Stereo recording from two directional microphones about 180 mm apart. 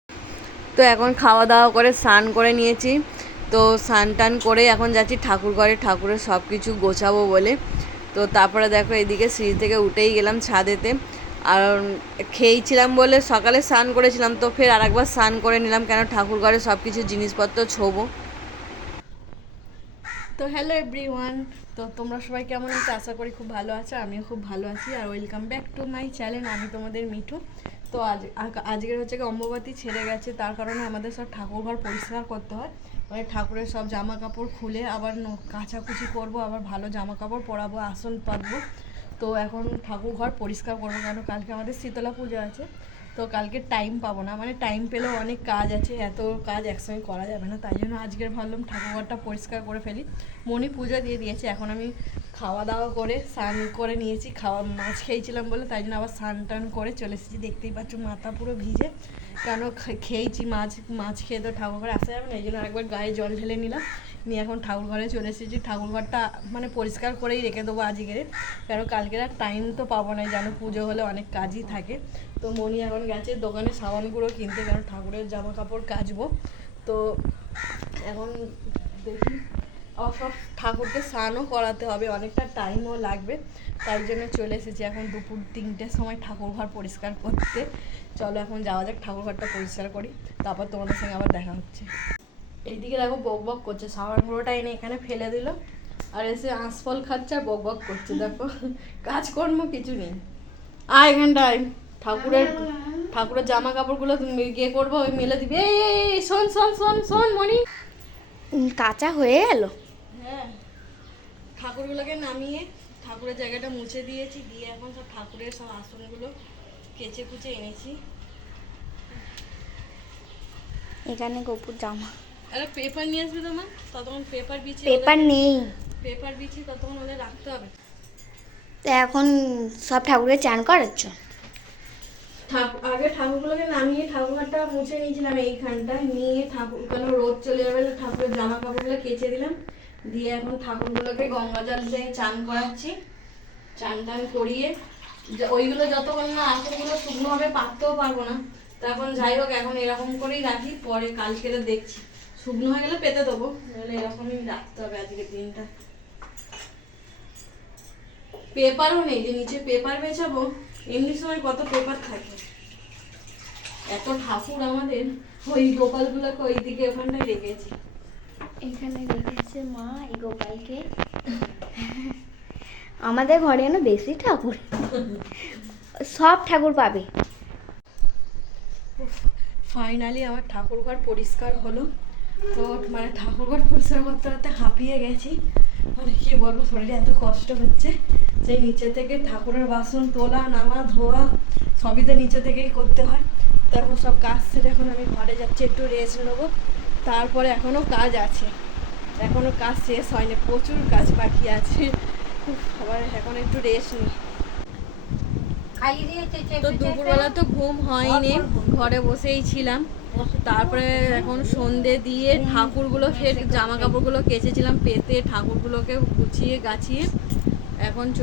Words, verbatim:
তো এখন খাওয়া দাওয়া করে স্নান করে নিয়েছি, তো স্নান টান করে এখন যাচ্ছি ঠাকুর ঘরে ঠাকুরের সব কিছু গোছাবো বলে। তো তারপরে দেখো এদিকে সিঁড়ি থেকে উঠেই গেলাম ছাদেতে, আর খেয়েছিলাম বলে সকালে স্নান করেছিলাম, তো ফের আরেকবার স্নান করে নিলাম, কেন ঠাকুর ঘরে সব কিছু জিনিসপত্র ছোবো। তো হ্যালো এভরিওয়ান, তো তোমরা সবাই কেমন আছো? আশা করি খুব ভালো আছো, আমিও খুব ভালো আছি। আর welcome back to my channel, আমি তোমাদের মিঠু। তো আজ আজকের হচ্ছে কি অম্বুবাচী ছেড়ে গেছে, তার কারণে আমাদের সব ঠাকুর ঘর পরিষ্কার করতে হয়, মানে ঠাকুরের সব জামা কাপড় খুলে আবার কাচাকুচি করবো, আবার ভালো জামা কাপড় পরাবো, আসন পাতবো। তো এখন ঠাকুর ঘর পরিষ্কার করবো, কেন কালকে আমাদের শীতলা পুজো আছে, তো কালকে টাইম পাবো না, মানে টাইম পেলেও অনেক কাজ আছে, এত কাজ একসঙ্গে করা যাবে না, তাই জন্য আজকের ভাবলাম ঠাকুরঘরটা পরিষ্কার করে ফেলি। মনি পুজো দিয়ে দিয়েছে, এখন আমি খাওয়া দাওয়া করে স্নান করে নিয়েছি, খাওয়া মাছ খেয়েছিলাম বলে তাই জন্য আবার স্নান টান করে চলে এসেছি। দেখতেই পাচ্ছ মাথা পুরো ভিজে, কেন খেয়েছি মাছ মাছ খেয়ে তো ঠাকুর ঘরে আসা যাবে না, এই জন্য আরেকবার গায়ে জল ঢেলে নিলাম, নিয়ে এখন ঠাকুর ঘরে চলে এসেছি। ঠাকুর ঘরটা মানে পরিষ্কার করেই রেখে দেবো আজকের, কারণ কালকে আর টাইম তো পাবো না, জানো পুজো হলে অনেক কাজই থাকে। তো মনি এখন গেছে দোকানে সাবানগুলো কিনতে, কারণ ঠাকুরের জামা কাপড় কাচবো। তো এখন দেখি সব ঠাকুরকে স্নানও করাতে হবে, অনেকটা টাইমও লাগবে, তাই জন্য চলে এসেছি এখন দুপুর তিনটের সময় ঠাকুর ঘর পরিষ্কার করতে। চলো এখন যাওয়া যাক, ঠাকুর ঘরটা পরিষ্কার করি, তারপর তোমাদের সঙ্গে আবার দেখা হচ্ছে। এইদিকে দেখো বক বক করছে, সাবান গুঁড়োটা এনে এখানে ফেলে দিল, আর এসে আঁশফল খাচ্ছে আর বক বক করছে। দেখো কাজকর্ম কিছু নেই। আর এখানটায় ঠাকুরের ঠাকুরের জামা কাপড়গুলো গিয়ে করবো, ওই মেলে দিবি। এই শোন শোন শোন শোন মনি, কাঁচা হয়ে গেল। হ্যাঁ, ঠাকুরগুলোকে নামিয়ে ঠাকুরের জায়গাটা মুছে দিয়েছি, দিয়ে এখন সব ঠাকুরের সব আসনগুলো কেচে কুচে এনেছি। এখানে গোপুর জামা, আরে পেপার নিয়ে আসবে তোমার, ততক্ষণ পেপার বিছিয়ে, পেপার নেই, পেপার বিছিয়ে ততক্ষণ ওদের রাখতে হবে। তো এখন সব ঠাকুরের চান করাচ্ছ? আগে ঠাকুরগুলোকে নামিয়ে ঠাকুরঘরটা মুছে নিয়েছিলাম এইখানটা, নিয়ে ঠাকুর কেন রোদ চলে যাবে, ঠাকুরের জামা কাপড়গুলো কেচে দিলাম, দিয়ে এখন ঠাকুরগুলোকে গঙ্গা জল দিয়ে চান করাচ্ছি। চান টান করিয়ে ওইগুলো যতক্ষণ না আসনগুলো শুকনো হবে পাততেও পারবো না, তো এখন যাই হোক এখন এরকম করেই রাখি, পরে কালকে দেখছি শুকনো হয়ে গেলে পেতে দেবো, নাহলে এরকমই রাখতে হবে আজকের দিনটা। পেপারও নেই যে নিচে পেপার বেছাবো, এমনি সময় কত পেপার থাকে, এত ঠাকুর আমাদের। ওই গোপালগুলোকে ওই দিকে ওখানটায় রেখেছি, এখানে রেখেছে মা এই গোপালকে। আমাদের ঘরে না বেশি ঠাকুর, সব ঠাকুর পাবে। ফাইনালি আমার ঠাকুর ঘর পরিষ্কার হলো, তো মানে ঠাকুর ঘর পরিষ্কার করতে করতে হাঁপিয়ে গেছি, মানে কী বলবো, শরীরে এত কষ্ট হচ্ছে, সেই নিচে থেকে ঠাকুরের বাসন তোলা নামা ধোয়া সবই তো নিচে থেকেই করতে হয়। তারপর সব কাজ সেরে এখন আমি ঘরে যাচ্ছি, একটু রেস্ট নেবো, তারপরে এখনও কাজ আছে, এখনও কাজ শেষ হয়নি, প্রচুর কাজ বাকি আছে, আবার এখন একটু রেস্ট নিই। তো দুপুরবেলা তো ঘুম হয়নি, ঘরে বসেই ছিলাম, তারপরে এখন সন্ধে দিয়ে ঠাকুরগুলো ফের জামা কাপড়গুলো কেচেছিলাম পেতে, ঠাকুরগুলোকে গুছিয়ে গাছিয়ে এখন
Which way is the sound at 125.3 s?
15° left (ahead or behind).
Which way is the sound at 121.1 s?
10° left (ahead or behind).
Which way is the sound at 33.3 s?
10° left (ahead or behind).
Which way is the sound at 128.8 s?
Centre (ahead or behind).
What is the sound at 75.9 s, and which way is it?
A woman's voice, 5° left (ahead or behind).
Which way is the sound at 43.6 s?
5° left (ahead or behind).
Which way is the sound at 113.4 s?
15° left (ahead or behind).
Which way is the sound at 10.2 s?
20° right (ahead or behind).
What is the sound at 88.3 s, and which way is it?
A woman's voice, 5° left (ahead or behind).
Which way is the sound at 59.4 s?
5° left (ahead or behind).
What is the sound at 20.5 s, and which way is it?
A woman's voice, 5° left (ahead or behind).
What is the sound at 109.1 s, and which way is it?
A woman's voice, 5° right (ahead or behind).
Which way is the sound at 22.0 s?
10° left (ahead or behind).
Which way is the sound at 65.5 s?
5° left (ahead or behind).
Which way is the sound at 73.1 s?
5° left (ahead or behind).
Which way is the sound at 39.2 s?
10° left (ahead or behind).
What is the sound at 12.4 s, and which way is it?
Speech, centre (ahead or behind).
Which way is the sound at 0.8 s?
10° right (ahead or behind).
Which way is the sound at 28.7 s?
5° left (ahead or behind).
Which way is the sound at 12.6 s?
20° right (ahead or behind).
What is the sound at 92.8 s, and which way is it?
A woman's voice, 5° left (ahead or behind).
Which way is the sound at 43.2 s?
5° left (ahead or behind).